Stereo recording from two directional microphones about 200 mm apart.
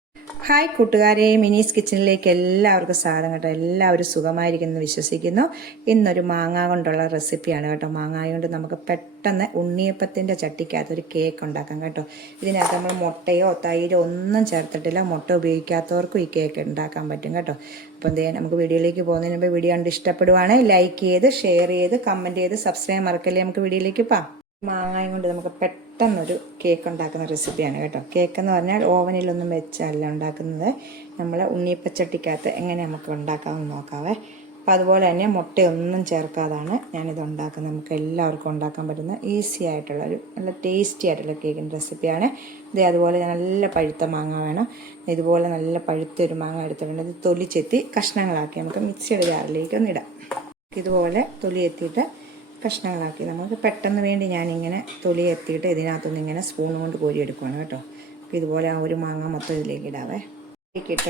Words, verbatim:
Hi കൂട്ടുകാരെ, മിനീസ് കിച്ചണിലേക്ക് എല്ലാവർക്കും സ്വാഗതം കേട്ടോ. എല്ലാവരും സുഖമായിരിക്കുന്നു വിശ്വസിക്കുന്നു. ഇന്നൊരു മാങ്ങ കൊണ്ടുള്ള റെസിപ്പിയാണ് കേട്ടോ. മാങ്ങ കൊണ്ട് നമുക്ക് പെട്ടെന്ന് ഉണ്ണിയപ്പത്തിൻ്റെ ചട്ടിക്കകത്ത് ഒരു കേക്ക് ഉണ്ടാക്കാം കേട്ടോ. ഇതിനകത്ത് നമ്മൾ മുട്ടയോ തൈരോ ഒന്നും ചേർത്തിട്ടില്ല. മുട്ട ഉപയോഗിക്കാത്തവർക്കും ഈ കേക്ക് ഉണ്ടാക്കാൻ പറ്റും കേട്ടോ. അപ്പം എന്ത് ചെയ്യാൻ, നമുക്ക് വീഡിയോയിലേക്ക് പോകുന്നതിന് മുമ്പ് വീഡിയോ കണ്ട് ഇഷ്ടപ്പെടുവാണെങ്കിൽ ലൈക്ക് ചെയ്ത് ഷെയർ ചെയ്ത് കമൻറ്റ് ചെയ്ത് സബ്സ്ക്രൈബ് മറക്കല്ലേ. നമുക്ക് വീഡിയോയിലേക്ക് പോകാം. മാങ്ങയും കൊണ്ട് നമുക്ക് പെട്ടെന്നൊരു കേക്ക് ഉണ്ടാക്കുന്ന റെസിപ്പിയാണ് കേട്ടോ. കേക്ക് എന്ന് പറഞ്ഞാൽ ഓവനിലൊന്നും വെച്ചല്ല ഉണ്ടാക്കുന്നത്. നമ്മൾ ഉണ്ണിയപ്പച്ചട്ടിക്കകത്ത് എങ്ങനെ നമുക്ക് ഉണ്ടാക്കാമെന്ന് നോക്കാവേ. അപ്പോൾ അതുപോലെ തന്നെ മുട്ടയൊന്നും ചേർക്കാതാണ് ഞാനിത് ഉണ്ടാക്കുന്നത്. നമുക്ക് എല്ലാവർക്കും ഉണ്ടാക്കാൻ പറ്റുന്ന ഈസി ആയിട്ടുള്ള ഒരു നല്ല ടേസ്റ്റി ആയിട്ടുള്ള കേക്കിൻ്റെ റെസിപ്പിയാണ് ഇത്. അതുപോലെ നല്ല പഴുത്ത മാങ്ങ വേണം. ഇതുപോലെ നല്ല പഴുത്തൊരു മാങ്ങ എടുത്തിട്ടുണ്ട്. ഇത് തൊലി ചെത്തി കഷ്ണങ്ങളാക്കി നമുക്ക് മിക്സിയുടെ ജാറിലേക്ക് ഒന്നിടാം. ഇതുപോലെ തൊലി എത്തിയിട്ട് കഷ്ണങ്ങളാക്കി നമുക്ക് പെട്ടെന്ന് വേണ്ടി ഞാനിങ്ങനെ തൊലി എത്തിയിട്ട് ഇതിനകത്തുനിന്ന് ഇങ്ങനെ സ്പൂൺ കൊണ്ട് കോരിയെടുക്കുകയാണ് കേട്ടോ. അപ്പോൾ ഇതുപോലെ ആ ഒരു മാങ്ങ മൊത്തം ഇതിലേക്ക് ഇടാവേ. ഇതിലേക്ക് ഇട്ട്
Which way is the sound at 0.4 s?
50° right (ahead or behind).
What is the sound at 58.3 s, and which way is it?
A woman's voice, 55° right (ahead or behind).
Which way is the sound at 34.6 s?
45° right (ahead or behind).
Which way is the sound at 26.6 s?
50° right (ahead or behind).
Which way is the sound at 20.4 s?
50° right (ahead or behind).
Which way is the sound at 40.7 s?
40° right (ahead or behind).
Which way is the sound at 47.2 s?
45° right (ahead or behind).